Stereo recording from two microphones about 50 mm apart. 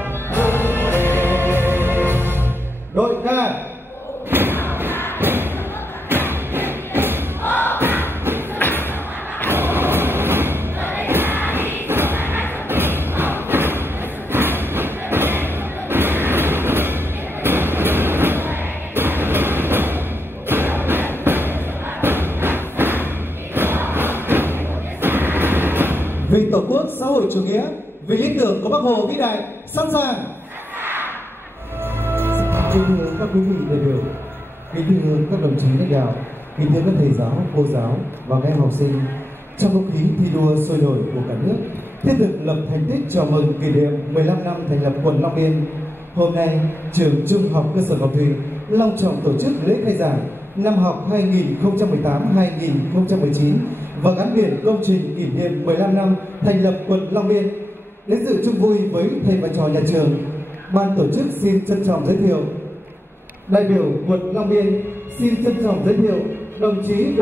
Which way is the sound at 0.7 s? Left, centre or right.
Right.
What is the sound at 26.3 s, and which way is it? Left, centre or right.
A man's voice, left.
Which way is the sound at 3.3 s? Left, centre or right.
Right.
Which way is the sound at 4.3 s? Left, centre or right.
Right.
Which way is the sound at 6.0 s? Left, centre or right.
Right.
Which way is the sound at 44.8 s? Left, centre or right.
Right.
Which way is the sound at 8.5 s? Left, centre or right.
Left.